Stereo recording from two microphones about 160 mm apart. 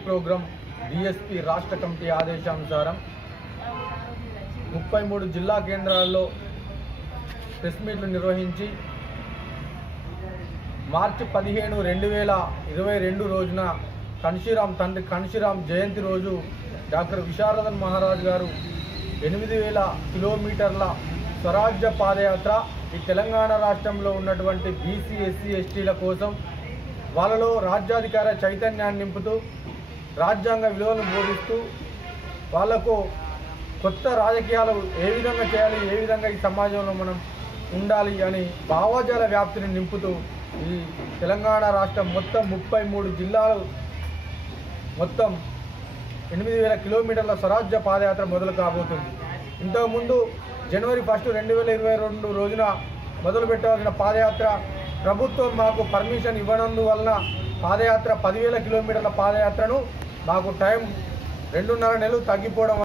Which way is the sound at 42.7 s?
20° left (ahead or behind).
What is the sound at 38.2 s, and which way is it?
A man's voice, 15° left (ahead or behind).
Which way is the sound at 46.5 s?
20° left (ahead or behind).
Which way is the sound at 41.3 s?
15° left (ahead or behind).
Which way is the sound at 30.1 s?
15° left (ahead or behind).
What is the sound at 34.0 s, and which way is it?
A man's voice, 10° left (ahead or behind).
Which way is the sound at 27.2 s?
20° left (ahead or behind).